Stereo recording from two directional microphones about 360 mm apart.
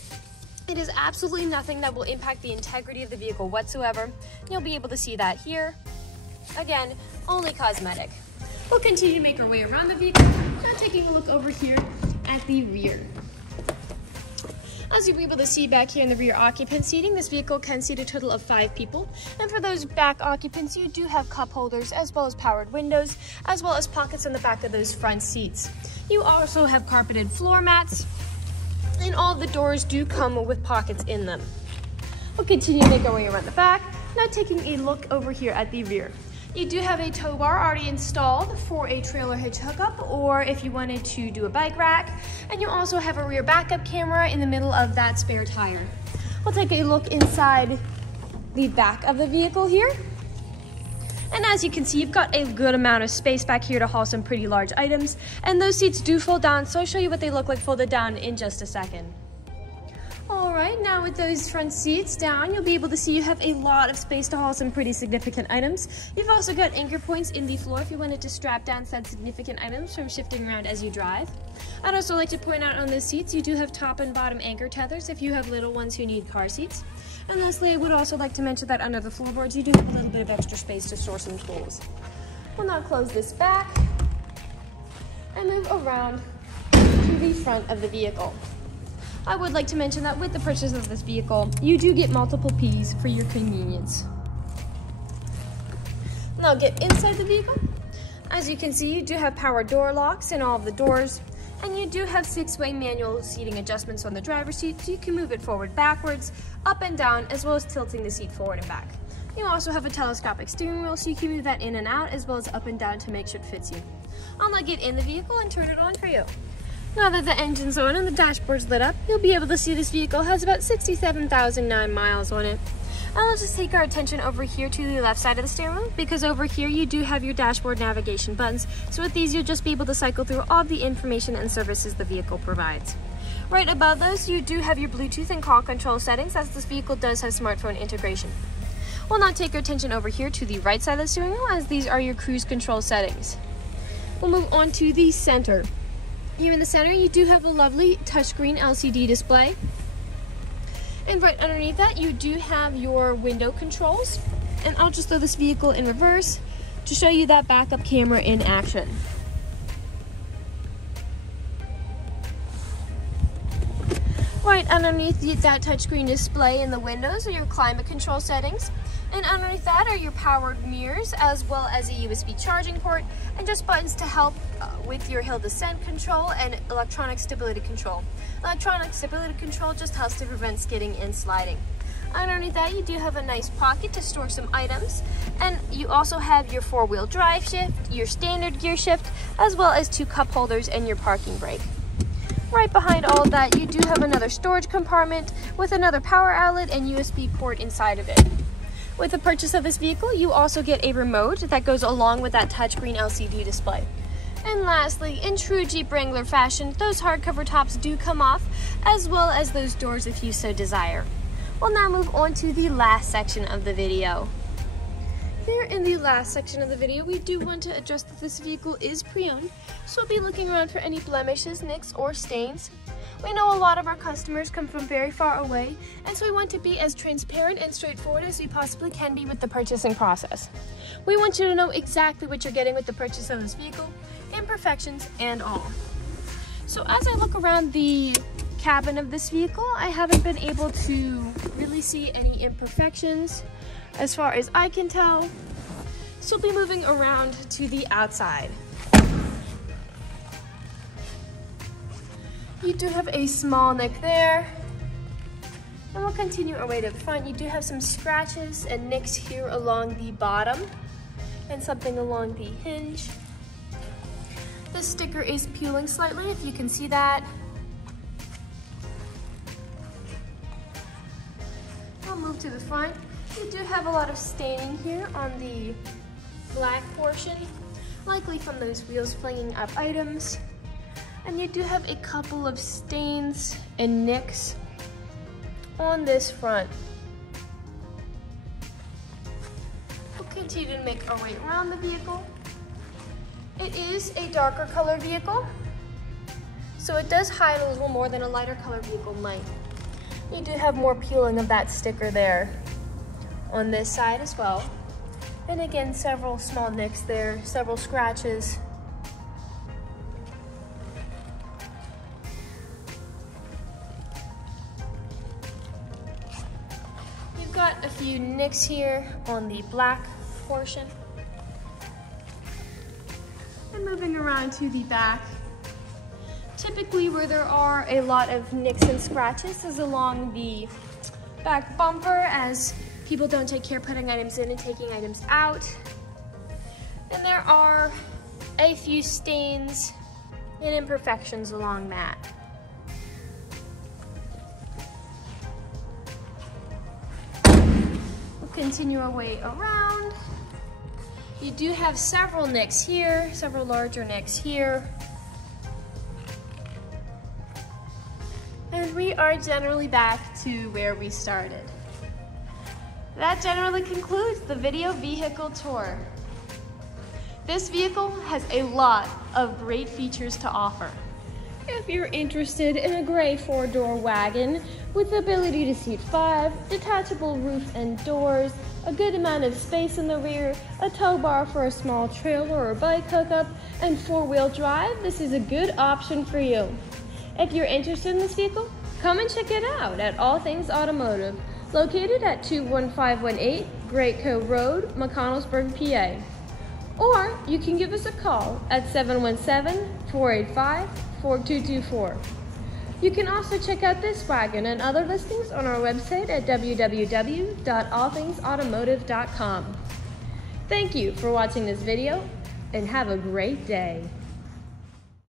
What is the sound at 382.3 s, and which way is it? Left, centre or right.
A woman's voice, right.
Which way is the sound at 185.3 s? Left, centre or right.
Centre.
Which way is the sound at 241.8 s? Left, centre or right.
Left.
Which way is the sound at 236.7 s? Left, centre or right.
Centre.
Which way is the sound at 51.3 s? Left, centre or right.
Centre.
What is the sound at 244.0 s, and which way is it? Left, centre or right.
Speech, centre.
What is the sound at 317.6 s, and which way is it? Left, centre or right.
A woman's voice, centre.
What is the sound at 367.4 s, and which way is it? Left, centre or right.
A woman's voice, centre.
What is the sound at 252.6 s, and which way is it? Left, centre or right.
Speech, centre.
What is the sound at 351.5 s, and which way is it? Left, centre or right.
A woman's voice, centre.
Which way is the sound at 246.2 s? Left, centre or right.
Centre.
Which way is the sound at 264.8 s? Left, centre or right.
Centre.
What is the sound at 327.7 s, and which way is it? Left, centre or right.
A woman's voice, centre.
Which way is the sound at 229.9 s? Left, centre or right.
Right.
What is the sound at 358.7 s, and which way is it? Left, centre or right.
A woman's voice, centre.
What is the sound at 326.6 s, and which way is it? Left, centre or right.
A woman's voice, centre.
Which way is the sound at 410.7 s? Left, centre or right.
Centre.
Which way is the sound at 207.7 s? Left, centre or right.
Centre.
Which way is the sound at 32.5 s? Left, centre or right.
Centre.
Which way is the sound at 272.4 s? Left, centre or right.
Centre.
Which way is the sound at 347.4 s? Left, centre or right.
Centre.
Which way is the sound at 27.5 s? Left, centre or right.
Centre.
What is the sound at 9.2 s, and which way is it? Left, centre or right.
A woman's voice, left.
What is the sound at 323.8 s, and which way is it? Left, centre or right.
A woman's voice, centre.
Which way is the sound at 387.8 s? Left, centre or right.
Centre.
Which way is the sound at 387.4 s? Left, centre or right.
Centre.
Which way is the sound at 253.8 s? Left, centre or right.
Centre.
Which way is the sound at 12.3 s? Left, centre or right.
Left.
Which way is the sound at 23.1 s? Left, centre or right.
Centre.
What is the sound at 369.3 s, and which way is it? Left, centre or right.
A woman's voice, centre.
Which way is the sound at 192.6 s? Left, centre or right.
Centre.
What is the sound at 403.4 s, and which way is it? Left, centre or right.
A woman's voice, centre.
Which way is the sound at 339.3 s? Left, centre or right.
Centre.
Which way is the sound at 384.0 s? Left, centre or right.
Centre.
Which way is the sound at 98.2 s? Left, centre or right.
Centre.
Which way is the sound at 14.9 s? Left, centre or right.
Centre.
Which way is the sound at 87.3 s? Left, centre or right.
Centre.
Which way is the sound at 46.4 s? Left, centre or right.
Centre.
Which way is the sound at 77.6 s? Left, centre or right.
Centre.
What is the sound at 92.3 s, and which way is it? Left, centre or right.
A woman's voice, centre.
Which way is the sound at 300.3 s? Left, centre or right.
Centre.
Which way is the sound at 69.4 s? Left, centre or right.
Centre.